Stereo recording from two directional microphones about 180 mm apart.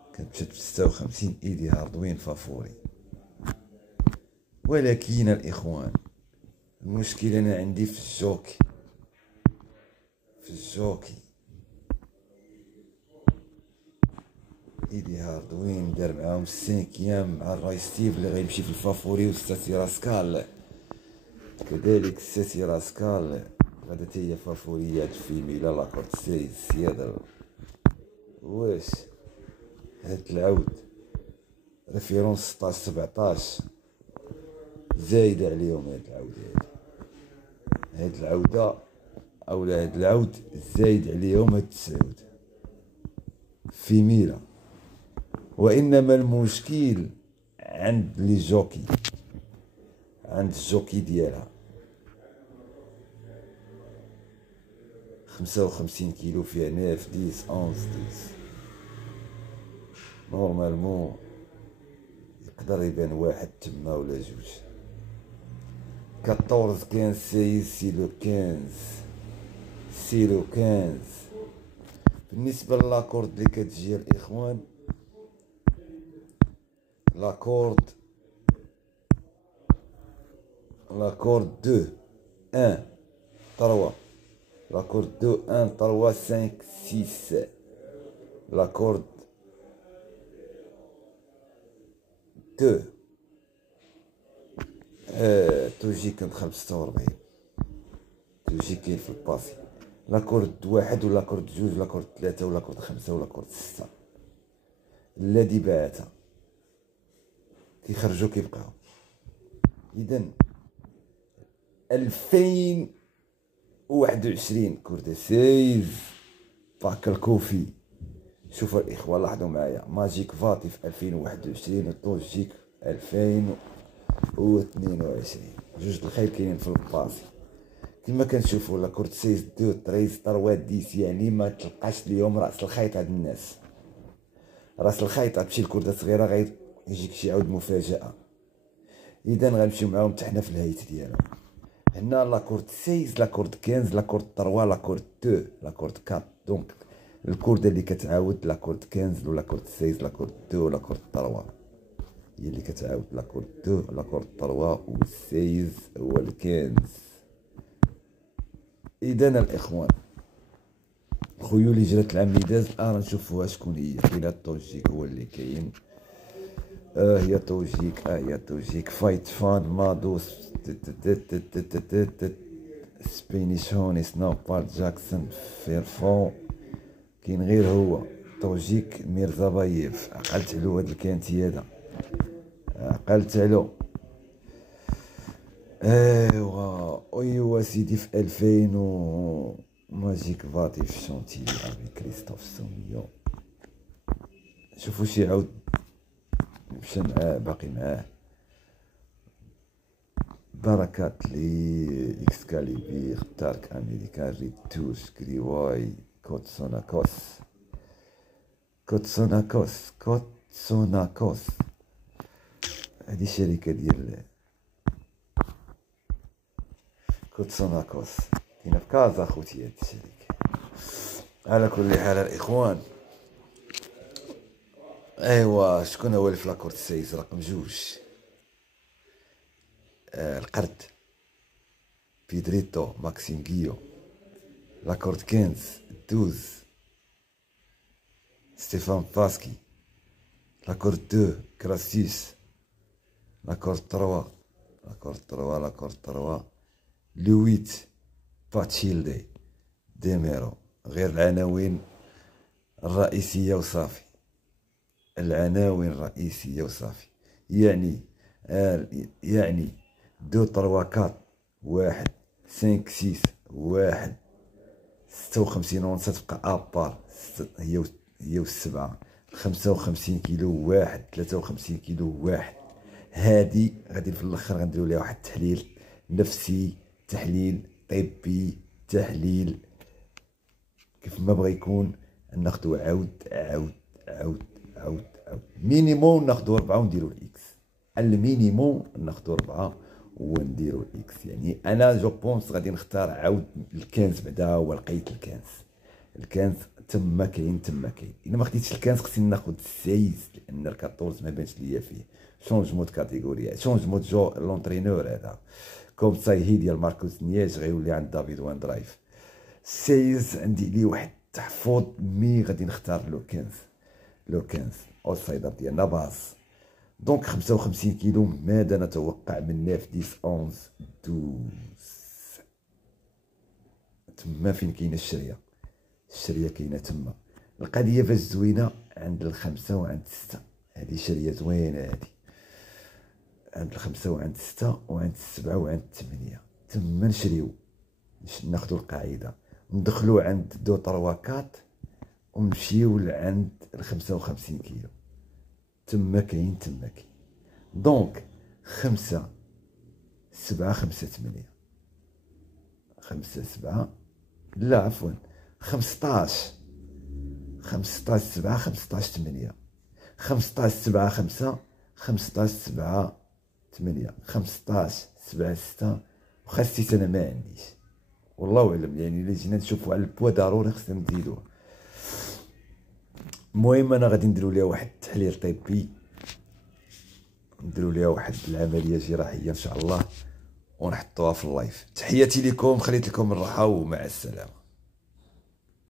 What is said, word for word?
كانت مشات بستة وخمسين ايدي هاردوين فافوري. ولكن الاخوان المشكلة انا عندي في الجوكي في الجوكي ايدي هاردوين دار معاهم السانكيام مع الرايستيف اللي غيمشي في الفافوري والستاتي راسكال، كذلك الستاتي راسكال غادا تاهي فافوريات في ميلا لاكورد سيري السيادة. واش هاد العود ريفيرونس ستاش سبعطاش زايدة عليهم هاد العود هادي هاد العودة اولا هاد العود زايد عليهم هاد التسعود في ميلا. وانما المشكل عند لي جوكي عند الجوكي ديالها خمسة وخمسين كيلو فيها ناف ديس اونز ديس نورمالمون يقدر يبان واحد تما ولا جوج. كاطورز كانز سيز سي لو كانز سي لو كانز. بالنسبة للاكورد اللي كتجي الاخوان لاكورد لاكورد دو ان تروا لاكورد دو ان تروا سانك سيس لاكورد دو اه توجي كندخل بستة وربعين توجي كاين في الباسي لاكورد واحد ولا لاكورد جوج ولا لاكورد ثلاثة ولا لاكورد خمسة ولا لاكورد ستة الذي باعتها كيخرجوا كيبقاو. اذا ألفين وواحد وعشرين كورد سيز باك الكوفي. شوفوا الاخوه لاحظوا معايا ماجيك فاتي في ألفين وواحد وعشرين وطوجيك ألفين واثنين وعشرين جوج الخير كاينين في الباسي كما كنشوفوا لا كورد سيز دو تريز طروات ديس يعني ما تلقاش اليوم راس الخيط هاد الناس راس الخيط غتمشي لكورده صغيره غير يجيك شي عود مفاجاه. اذا غنمشيو معاهم حتى حنا في الهيت ديالهم. هنا لاكورد سيز لاكورد خمسطاش لاكورد ثلاثة لاكورد اثنين لاكورد أربعة. دونك الكورده اللي كتعاود لاكورد خمسطاش ولا لاكورد سيز لاكورد اثنين لاكورد ثلاثة هي اللي كتعاود لاكورد اثنين لاكورد ثلاثة والسيز هو الخمسطاش. اذا الاخوان الخيول اللي جرات العام اللي داز الان نشوفوها شكون هي. كاين الطوجيك هو اللي كاين اه هي توجيك اه هي توجيك فايت فان مادوس سبينيش هوني سنوبال جاكسون فيرفون كاين غير هو توجيك ميرزاباييف. عقلت علو هاد الكانتي هذا عقلت علو. ايوا ايوا سيدي في ألفين و ماجيك فاتي في شونتي ابي كريستوف سوميو. شوفوا شي عود مشى معاه باقي معاه بركات لي اكسكاليبير تارك امريكان ريتوش كريواي كوتسوناكوس كوتسوناكوس كوتسوناكوس. هذه الشركة ديال كوتسوناكوس كاينة في كازا خوتي. هاد الشركة على كل حال الاخوان. ايوا شكون هو اللي في لاكورت سايز رقم جوج؟ آه القرد بيدريتو ماكسيم غيو. لاكورت كينز دوز ستيفان فاسكي. لاكورت دو كراسيس. لاكورت تروا لاكورت تروا لاكورت تروا لويت باتشيلدي ديميرو. غير العناوين الرئيسية وصافي. العناوين الرئيسية وصافي. يعني آه يعني دو تروا كات واحد سانك سيس واحد ستة وخمسين ونص تبقى ابار هي هي والسبعة. خمسة وخمسين كيلو واحد ثلاثة وخمسين كيلو واحد. هادي غادي في الاخر غنديرو ليها واحد التحليل نفسي تحليل طبي تحليل كيف ما بغى يكون. ناخدو عاود عاود عاود عاود عاود مينيموم ناخدو ربعة ونديرو الاكس. المينيموم ناخدو ربعة ونديرو الاكس. يعني انا جو بونس غادي نختار عاود الكنز بعدا ولقيت الكنز. الكنز تما كاين تما كاين. الا ما خديتش الكنز خصني ناخد السايز لان الكاطورز ما بانش ليا فيه. شونجمون دو كاتيجوري شونجمون جو لونترينور هذا كوم صايهي ديال ماركوس نياج غيولي عند دافيد وان درايف. السايز عندي ليه واحد التحفظ مي غادي نختار لو كنز لو كنز اوتسايدر ديالنا باز. دونك خمسة وخمسين كيلو ماذا نتوقع من ناف ديس اونز دوز. تما فين كاينه الشريه الشريه كاينه تما. القضيه فاش زوينه عند الخمسة وعند ستة. هذه شريه زوينه هذه عند الخمسة وعند ستة وعند السبعة وعند الثمانية. تما نشريو ناخدو القاعده ندخلو عند دو تروا كات ونمشيو لعند الخمسة وخمسين كيلو. تما كاين تما كاين. دونك خمسة سبعة خمسة ثمانية خمسة سبعة لا عفوا خمسطاش خمسطاش سبعة خمسطاش ثمانية خمسطاش سبعة خمسة خمسطاش سبعة ثمانية خمسطاش سبعة ستة. وخاصيت انا ما عنديش والله اعلم. يعني الا جينا نشوفو على البوا ضروري خصنا نزيدوه. المهم انا غادي نديرو ليها واحد التحليل طبي نديرو ليها واحد العمليه جراحيه ان شاء الله ونحطوها في اللايف. تحياتي لكم خليت لكم الراحه ومع السلامه.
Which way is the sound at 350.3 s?
10° left (ahead or behind).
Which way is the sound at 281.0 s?
20° left (ahead or behind).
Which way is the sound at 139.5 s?
20° left (ahead or behind).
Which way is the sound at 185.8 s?
20° left (ahead or behind).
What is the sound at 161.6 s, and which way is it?
Speech, 15° left (ahead or behind).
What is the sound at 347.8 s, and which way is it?
Speech, 15° left (ahead or behind).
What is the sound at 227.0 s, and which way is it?
Speech, 5° right (ahead or behind).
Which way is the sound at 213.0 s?
20° left (ahead or behind).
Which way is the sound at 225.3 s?
Centre (ahead or behind).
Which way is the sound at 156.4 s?
15° left (ahead or behind).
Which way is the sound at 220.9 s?
20° left (ahead or behind).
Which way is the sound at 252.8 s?
Centre (ahead or behind).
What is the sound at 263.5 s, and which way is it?
Speech, 15° left (ahead or behind).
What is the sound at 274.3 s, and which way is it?
Speech, 15° left (ahead or behind).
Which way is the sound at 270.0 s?
Centre (ahead or behind).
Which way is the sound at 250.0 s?
Centre (ahead or behind).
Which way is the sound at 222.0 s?
Centre (ahead or behind).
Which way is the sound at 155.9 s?
30° left (ahead or behind).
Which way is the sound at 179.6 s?
Centre (ahead or behind).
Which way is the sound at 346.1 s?
15° left (ahead or behind).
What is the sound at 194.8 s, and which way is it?
Speech, 15° left (ahead or behind).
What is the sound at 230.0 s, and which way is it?
Speech, centre (ahead or behind).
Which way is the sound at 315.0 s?
15° left (ahead or behind).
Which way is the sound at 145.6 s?
30° left (ahead or behind).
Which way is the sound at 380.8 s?
Centre (ahead or behind).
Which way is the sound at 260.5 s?
15° left (ahead or behind).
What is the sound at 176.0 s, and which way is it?
Speech, 30° left (ahead or behind).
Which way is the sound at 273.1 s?
Centre (ahead or behind).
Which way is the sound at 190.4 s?
40° left (ahead or behind).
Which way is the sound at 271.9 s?
15° left (ahead or behind).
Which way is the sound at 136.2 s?
15° left (ahead or behind).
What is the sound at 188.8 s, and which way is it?
Speech, 35° left (ahead or behind).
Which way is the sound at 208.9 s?
20° left (ahead or behind).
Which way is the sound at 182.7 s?
20° left (ahead or behind).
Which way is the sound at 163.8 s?
20° left (ahead or behind).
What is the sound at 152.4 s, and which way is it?
Speech, 15° left (ahead or behind).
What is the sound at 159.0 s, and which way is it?
Speech, 15° left (ahead or behind).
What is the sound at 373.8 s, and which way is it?
Speech, 15° left (ahead or behind).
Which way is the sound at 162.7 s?
30° left (ahead or behind).